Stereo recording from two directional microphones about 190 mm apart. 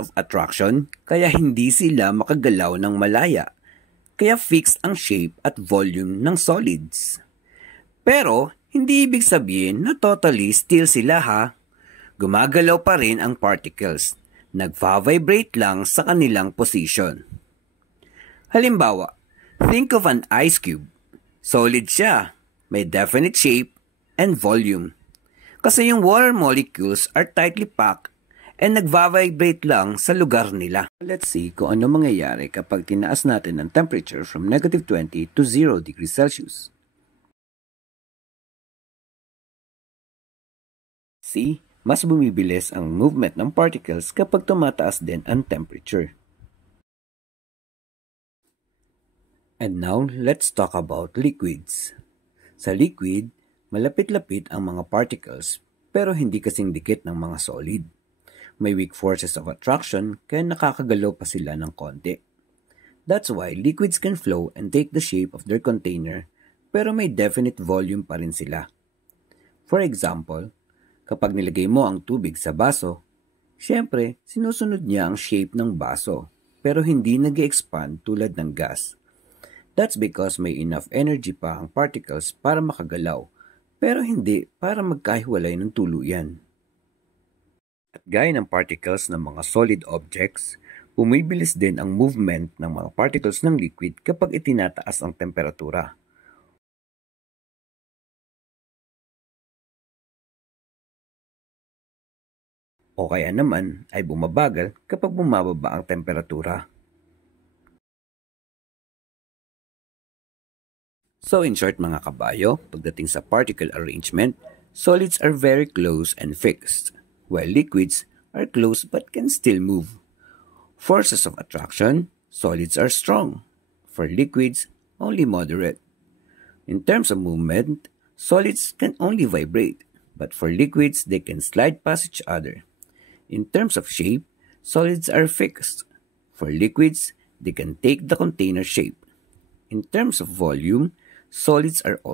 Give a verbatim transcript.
of attraction kaya hindi sila makagalaw ng malaya. Kaya fixed ang shape at volume ng solids. Pero hindi ibig sabihin na totally still sila ha. Gumagalaw pa rin ang particles. Nagva-vibrate lang sa kanilang position. Halimbawa, think of an ice cube. Solid siya, may definite shape and volume. Kasi yung water molecules are tightly packed and nagva-vibrate lang sa lugar nila. Let's see kung ano mangyayari kapag tinaas natin ang temperature from negative twenty to zero degrees Celsius. See? Mas bumibilis ang movement ng particles kapag tumataas din ang temperature. And now, let's talk about liquids. Sa liquid, malapit-lapit ang mga particles pero hindi kasing dikit ng mga solid. May weak forces of attraction kaya nakakagalaw pa sila ng konti. That's why liquids can flow and take the shape of their container pero may definite volume pa rin sila. For example, kapag nilagay mo ang tubig sa baso, syempre, sinusunod niya ang shape ng baso, pero hindi nag-expand tulad ng gas. That's because may enough energy pa ang particles para makagalaw, pero hindi para magkahiwalay ng tuluyan. At gaya ng particles ng mga solid objects, bumibilis din ang movement ng mga particles ng liquid kapag itinataas ang temperatura. O kaya naman ay bumabagal kapag bumababa ang temperatura. So in short mga kabayo, pagdating sa particle arrangement, solids are very close and fixed, while liquids are close but can still move. Forces of attraction, solids are strong. For liquids, only moderate. In terms of movement, solids can only vibrate, but for liquids, they can slide past each other. In terms of shape, solids are fixed. For liquids, they can take the container shape. In terms of volume, solids are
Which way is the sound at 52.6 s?
30° right (ahead or behind).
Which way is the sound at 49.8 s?
35° right (ahead or behind).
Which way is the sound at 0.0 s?
35° right (ahead or behind).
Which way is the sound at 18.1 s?
35° right (ahead or behind).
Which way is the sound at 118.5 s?
40° right (ahead or behind).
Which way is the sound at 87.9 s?
35° right (ahead or behind).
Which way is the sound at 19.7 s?
35° right (ahead or behind).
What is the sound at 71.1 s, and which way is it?
Speech, 35° right (ahead or behind).